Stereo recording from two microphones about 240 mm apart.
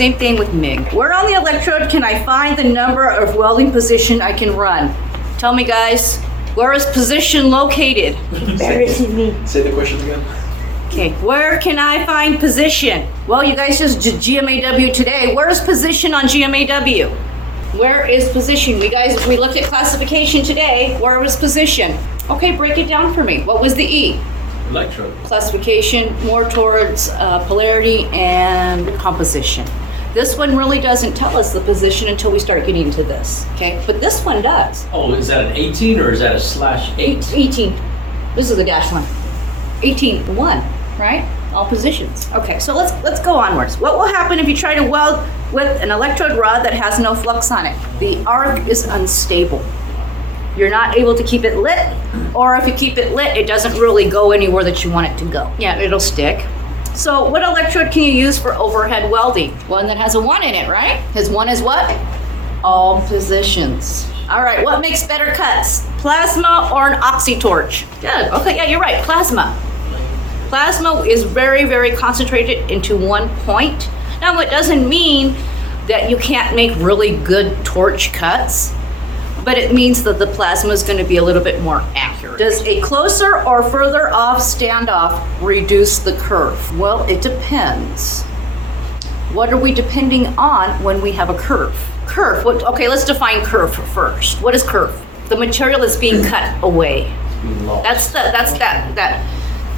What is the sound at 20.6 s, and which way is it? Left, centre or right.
A woman's voice, right.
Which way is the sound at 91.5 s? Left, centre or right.
Centre.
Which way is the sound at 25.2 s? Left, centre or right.
Right.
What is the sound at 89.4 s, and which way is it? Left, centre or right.
A woman's voice, centre.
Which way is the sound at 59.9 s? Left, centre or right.
Right.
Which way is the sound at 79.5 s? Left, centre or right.
Centre.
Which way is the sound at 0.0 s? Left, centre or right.
Centre.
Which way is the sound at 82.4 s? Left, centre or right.
Centre.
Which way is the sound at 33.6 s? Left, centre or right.
Right.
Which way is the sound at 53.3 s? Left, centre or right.
Centre.